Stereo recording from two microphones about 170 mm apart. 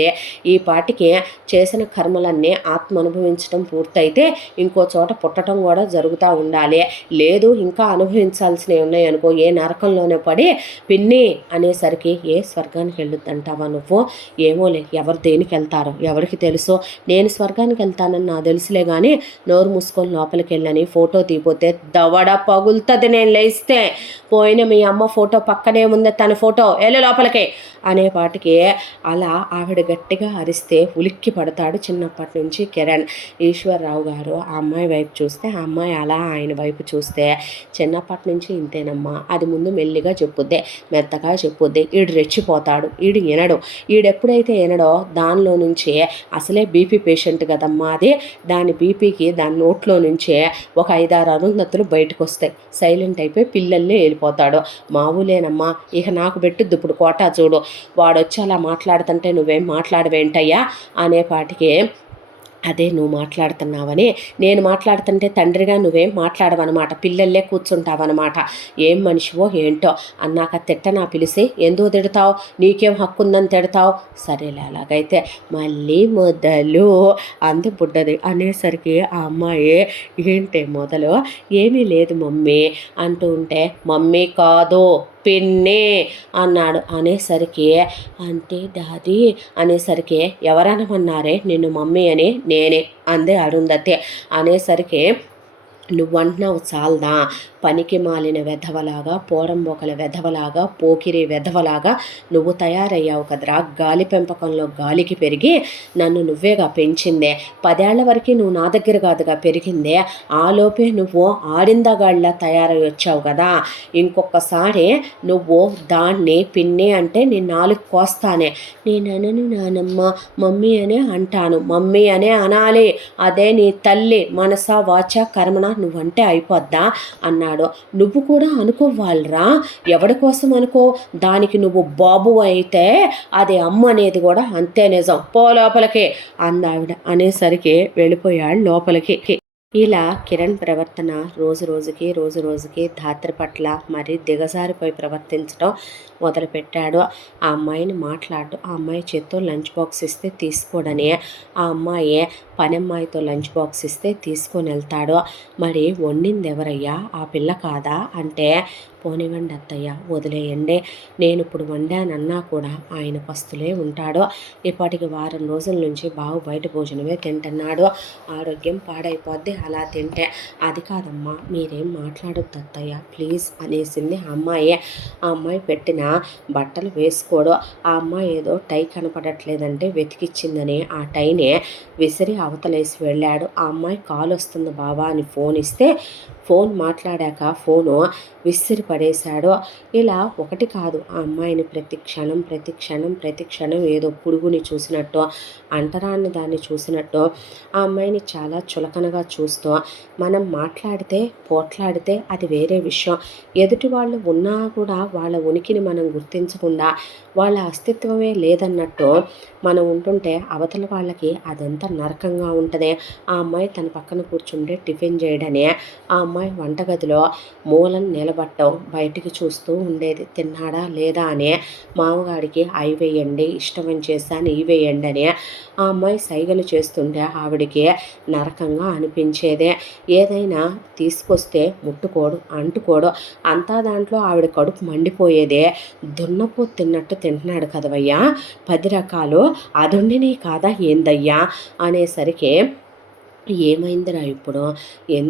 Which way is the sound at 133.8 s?
40° right (ahead or behind).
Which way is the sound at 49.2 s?
35° right (ahead or behind).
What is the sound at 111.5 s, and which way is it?
Speech, 40° right (ahead or behind).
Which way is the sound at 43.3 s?
35° right (ahead or behind).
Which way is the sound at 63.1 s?
40° right (ahead or behind).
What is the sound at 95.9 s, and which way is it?
Speech, 40° right (ahead or behind).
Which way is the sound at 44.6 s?
35° right (ahead or behind).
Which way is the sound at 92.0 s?
40° right (ahead or behind).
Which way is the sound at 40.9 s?
35° right (ahead or behind).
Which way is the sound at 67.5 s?
35° right (ahead or behind).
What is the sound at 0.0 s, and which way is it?
Speech, 40° right (ahead or behind).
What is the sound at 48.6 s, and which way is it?
Speech, centre (ahead or behind).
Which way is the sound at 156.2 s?
40° right (ahead or behind).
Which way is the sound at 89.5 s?
40° right (ahead or behind).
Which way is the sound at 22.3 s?
35° right (ahead or behind).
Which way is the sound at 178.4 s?
45° right (ahead or behind).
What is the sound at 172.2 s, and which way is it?
Speech, 40° right (ahead or behind).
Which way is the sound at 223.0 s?
45° right (ahead or behind).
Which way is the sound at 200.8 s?
40° right (ahead or behind).